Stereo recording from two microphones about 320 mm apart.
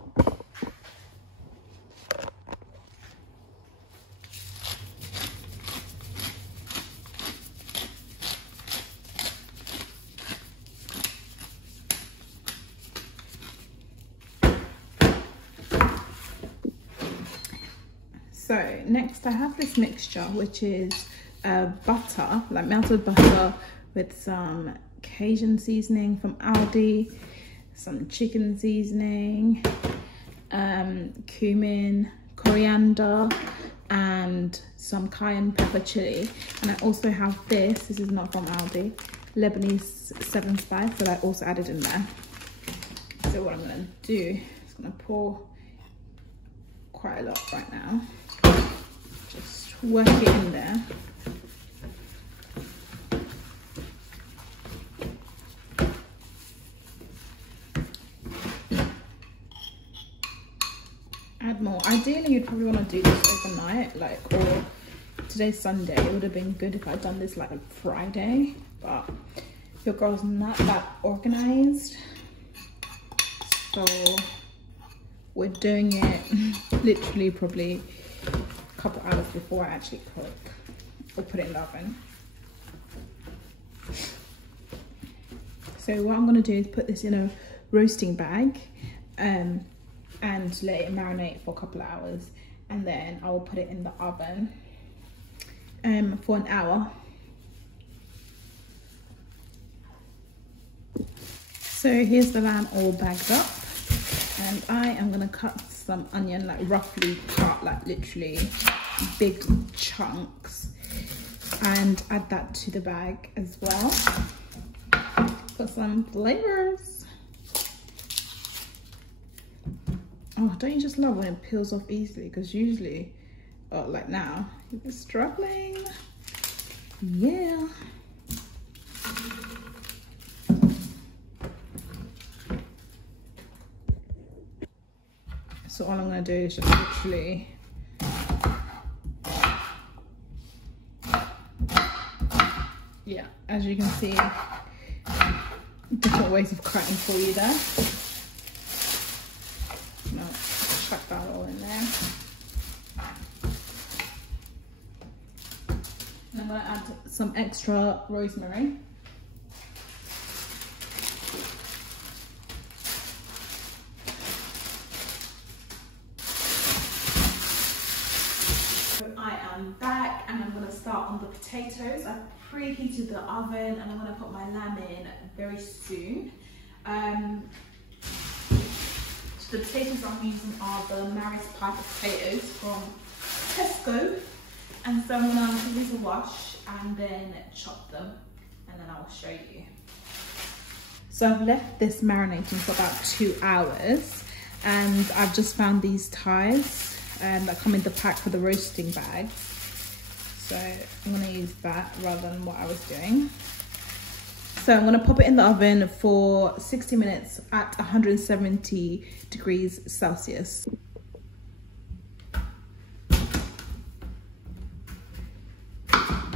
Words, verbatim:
So next I have this mixture, which is uh, butter, like melted butter with some Cajun seasoning from Aldi, some chicken seasoning, um, cumin, coriander, and some cayenne pepper chili. And I also have this, this is not from Aldi, Lebanese seven spice that I also added in there. So what I'm gonna do is gonna pour quite a lot right now. Just work it in there. Add more. Ideally, you'd probably want to do this overnight, like, or today's Sunday. It would have been good if I'd done this like Friday, but your girl's not that organized, so we're doing it literally probably a couple hours before I actually cook or put it in the oven. So what I'm going to do is put this in a roasting bag um, and let it marinate for a couple of hours, and then I will put it in the oven um, for an hour. So here's the lamb all bagged up, and I am going to cut some onion, like roughly cut, like literally big chunks, and add that to the bag as well for some flavors. Oh, don't you just love when it peels off easily? Because usually, oh, like now, you're struggling. Yeah. So all I'm gonna do is just literally yeah, as you can see, different ways of cutting for you there. No, chuck that all in there. And I'm gonna add some extra rosemary. I am back, and I'm going to start on the potatoes. I've preheated the oven, and I'm going to put my lamb in very soon. Um, so the potatoes I'm using are the Maris Piper potatoes from Tesco, and so I'm going to give these a wash and then chop them, and then I'll show you. So I've left this marinating for about two hours, and I've just found these ties Um, that come in the pack for the roasting bag. So I'm gonna use that rather than what I was doing. So I'm gonna pop it in the oven for sixty minutes at one hundred seventy degrees Celsius.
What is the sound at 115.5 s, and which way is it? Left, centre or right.
Speech, left.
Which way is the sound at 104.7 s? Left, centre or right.
Left.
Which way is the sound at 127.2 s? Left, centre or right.
Left.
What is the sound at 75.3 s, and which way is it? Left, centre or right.
Speech, left.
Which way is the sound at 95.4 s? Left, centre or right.
Left.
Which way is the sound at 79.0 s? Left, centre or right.
Left.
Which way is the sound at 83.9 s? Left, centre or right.
Left.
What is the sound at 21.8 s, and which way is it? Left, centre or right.
Speech, left.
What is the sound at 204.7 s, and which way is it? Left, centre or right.
Speech, left.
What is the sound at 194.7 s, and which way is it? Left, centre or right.
Speech, left.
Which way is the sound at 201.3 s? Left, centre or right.
Left.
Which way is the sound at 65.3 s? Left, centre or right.
Left.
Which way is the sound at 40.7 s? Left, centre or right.
Left.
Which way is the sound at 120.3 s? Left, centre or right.
Left.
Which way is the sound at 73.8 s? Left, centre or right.
Centre.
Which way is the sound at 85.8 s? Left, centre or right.
Left.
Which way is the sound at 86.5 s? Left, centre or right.
Left.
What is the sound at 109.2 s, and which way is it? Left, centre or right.
Speech, left.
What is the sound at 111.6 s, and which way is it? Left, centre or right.
Speech, left.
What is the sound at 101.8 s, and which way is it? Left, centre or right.
Speech, left.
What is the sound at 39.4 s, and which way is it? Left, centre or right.
Speech, left.